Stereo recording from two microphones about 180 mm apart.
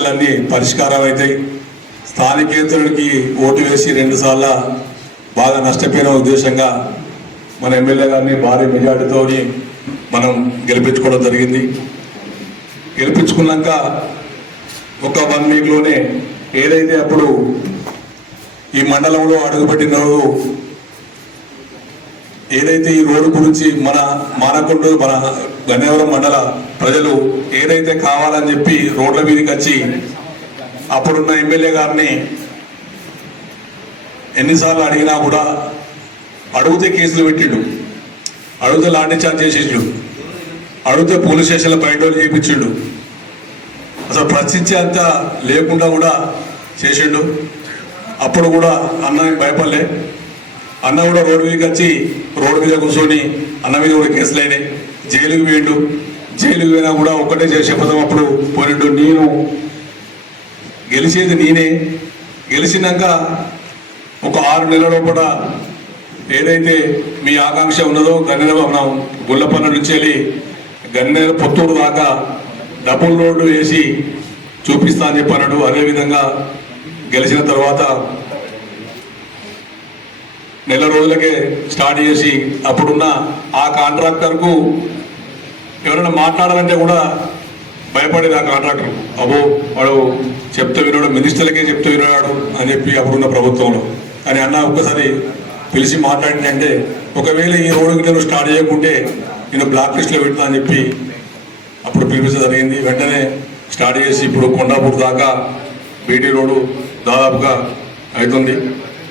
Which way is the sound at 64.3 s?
35° right (ahead or behind).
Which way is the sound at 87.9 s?
40° right (ahead or behind).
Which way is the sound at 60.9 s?
40° right (ahead or behind).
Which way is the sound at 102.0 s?
35° right (ahead or behind).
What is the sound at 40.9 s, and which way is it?
A man's voice, 45° right (ahead or behind).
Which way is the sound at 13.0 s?
40° right (ahead or behind).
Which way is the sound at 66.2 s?
35° right (ahead or behind).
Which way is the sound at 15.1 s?
40° right (ahead or behind).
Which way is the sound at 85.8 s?
40° right (ahead or behind).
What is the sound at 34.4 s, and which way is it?
A man's voice, 40° right (ahead or behind).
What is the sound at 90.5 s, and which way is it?
A man's voice, 35° right (ahead or behind).